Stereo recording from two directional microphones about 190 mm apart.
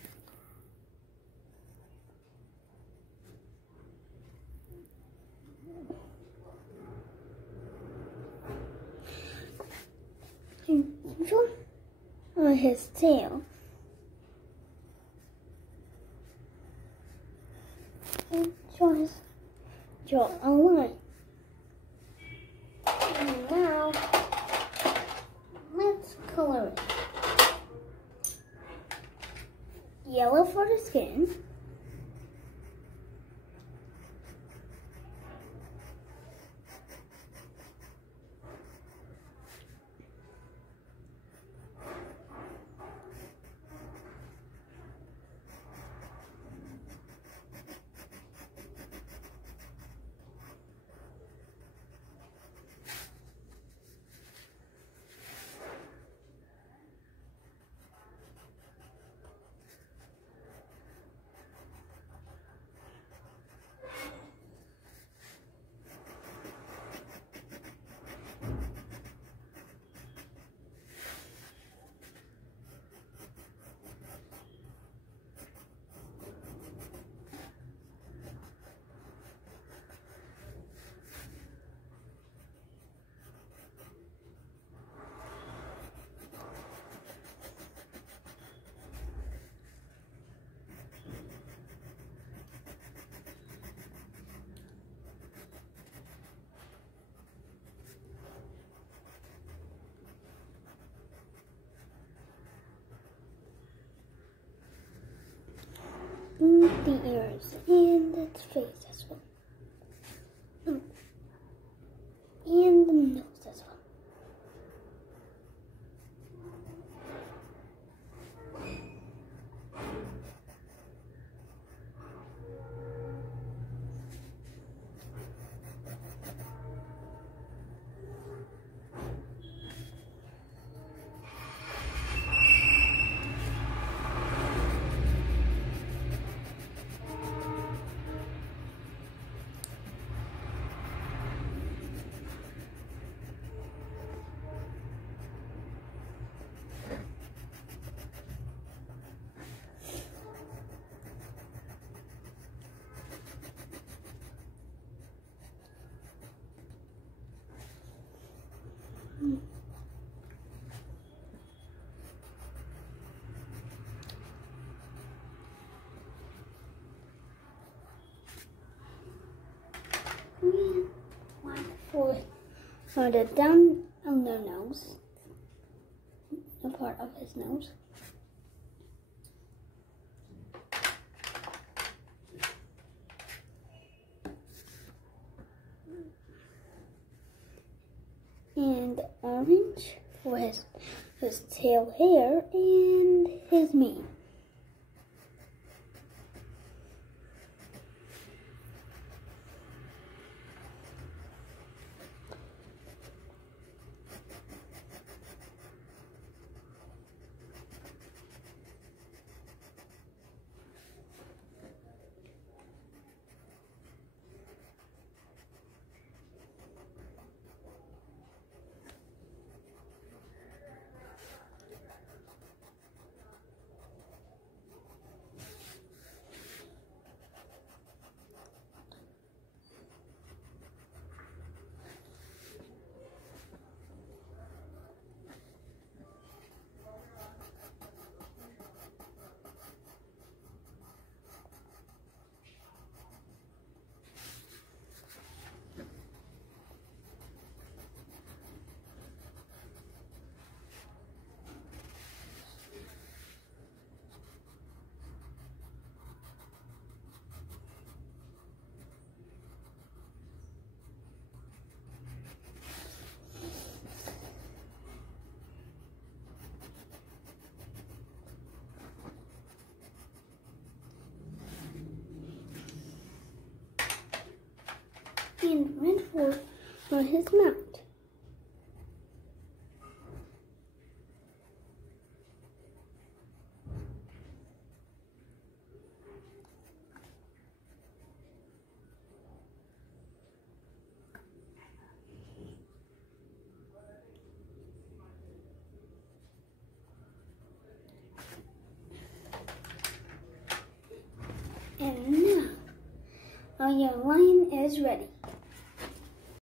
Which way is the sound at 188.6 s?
25° right (ahead or behind).